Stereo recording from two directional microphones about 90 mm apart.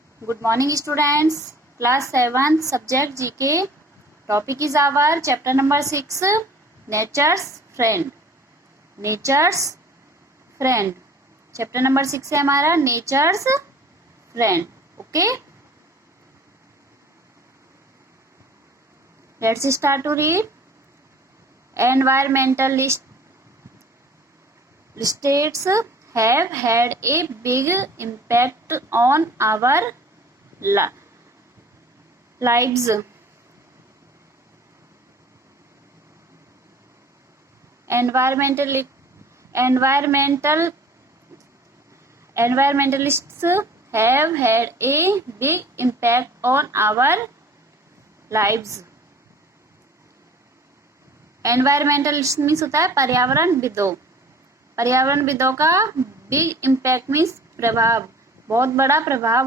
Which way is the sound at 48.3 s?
35° right (ahead or behind).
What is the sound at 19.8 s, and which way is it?
Speech, 30° right (ahead or behind).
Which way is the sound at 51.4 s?
35° right (ahead or behind).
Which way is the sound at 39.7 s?
30° right (ahead or behind).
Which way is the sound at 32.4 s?
35° right (ahead or behind).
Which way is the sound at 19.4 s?
30° right (ahead or behind).